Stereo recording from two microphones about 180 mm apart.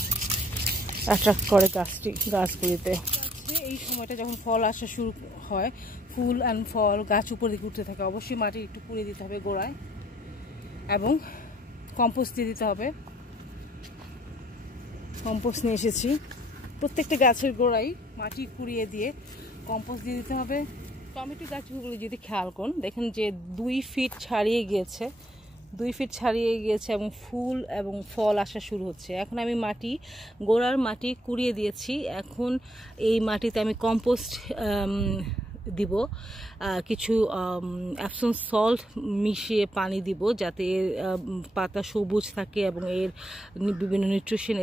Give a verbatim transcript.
Attract করে গাছটি গাছগুলিতে। এই সময়টা যখন ফল আসা শুরু হয়, ফুল অ্যান্ড ফল গাছ উপর দিকে উঠতে থাকে, অবশ্যই মাটি একটু পুড়িয়ে দিতে হবে গোড়ায় এবং কম্পোস্ট দিয়ে দিতে হবে। কম্পোস্ট নিয়ে এসেছি, প্রত্যেকটা গাছের গোড়ায় মাটি কুড়িয়ে দিয়ে কম্পোস্ট দিয়ে দিতে হবে। টমেটো গাছগুলো যদি খেয়াল করুন, দেখেন যে দুই ফিট ছাড়িয়ে গিয়েছে, দুই ফিট ছাড়িয়ে গিয়েছে এবং ফুল এবং ফল আসা শুরু হচ্ছে। এখন আমি মাটি গোড়ার মাটি কুড়িয়ে দিয়েছি, এখন এই মাটিতে আমি কম্পোস্ট দিব, কিছু অ্যাপসম সল্ট মিশিয়ে পানি দিব যাতে পাতা সবুজ থাকে এবং এর বিভিন্ন নিউট্রিশন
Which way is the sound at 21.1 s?
5° left (ahead or behind).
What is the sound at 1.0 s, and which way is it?
Speech, 5° right (ahead or behind).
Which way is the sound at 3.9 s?
50° left (ahead or behind).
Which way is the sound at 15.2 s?
40° left (ahead or behind).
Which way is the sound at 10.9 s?
55° left (ahead or behind).